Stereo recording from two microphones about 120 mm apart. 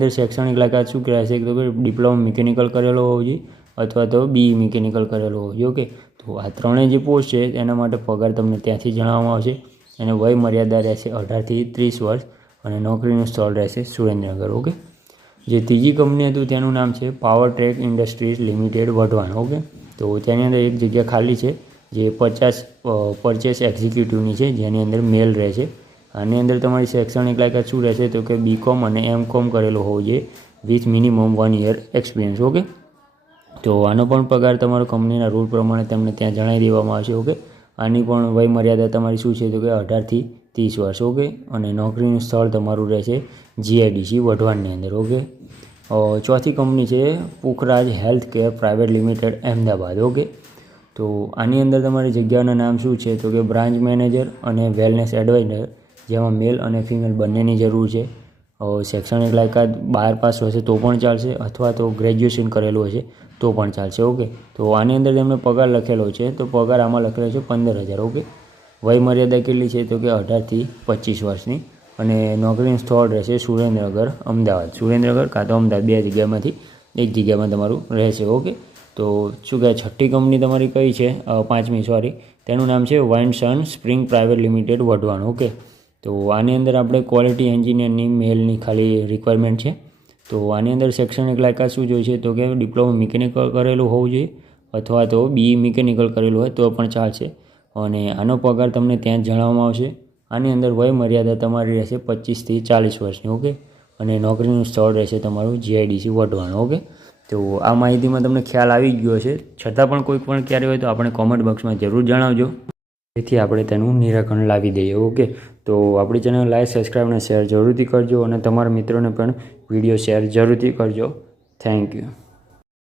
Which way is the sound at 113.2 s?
10° right (ahead or behind).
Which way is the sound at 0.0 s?
35° right (ahead or behind).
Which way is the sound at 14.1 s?
35° right (ahead or behind).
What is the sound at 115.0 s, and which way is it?
Speech, 15° right (ahead or behind).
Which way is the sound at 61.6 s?
30° right (ahead or behind).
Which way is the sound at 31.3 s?
30° right (ahead or behind).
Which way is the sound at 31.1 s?
20° right (ahead or behind).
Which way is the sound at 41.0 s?
30° right (ahead or behind).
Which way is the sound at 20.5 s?
35° right (ahead or behind).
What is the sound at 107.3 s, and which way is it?
Speech, 25° right (ahead or behind).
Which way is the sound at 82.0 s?
55° right (ahead or behind).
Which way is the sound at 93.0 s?
55° right (ahead or behind).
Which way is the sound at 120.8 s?
Centre (ahead or behind).